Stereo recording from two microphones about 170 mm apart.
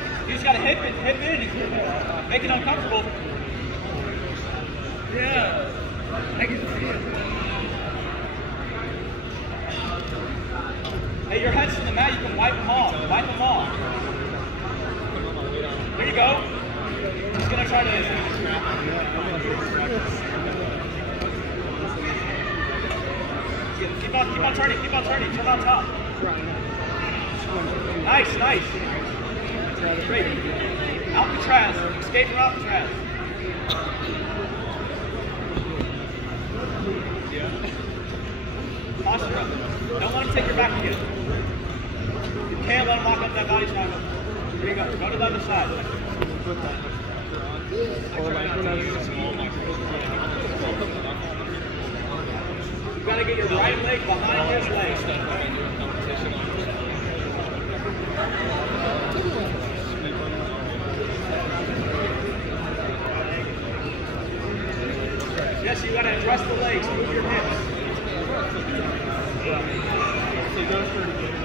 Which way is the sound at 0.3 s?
70° left (ahead or behind).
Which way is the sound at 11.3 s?
65° left (ahead or behind).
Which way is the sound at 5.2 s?
55° right (ahead or behind).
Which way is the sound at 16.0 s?
70° left (ahead or behind).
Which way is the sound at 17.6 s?
70° left (ahead or behind).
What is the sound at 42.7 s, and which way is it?
Speech, 75° left (ahead or behind).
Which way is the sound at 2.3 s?
70° left (ahead or behind).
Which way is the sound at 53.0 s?
65° left (ahead or behind).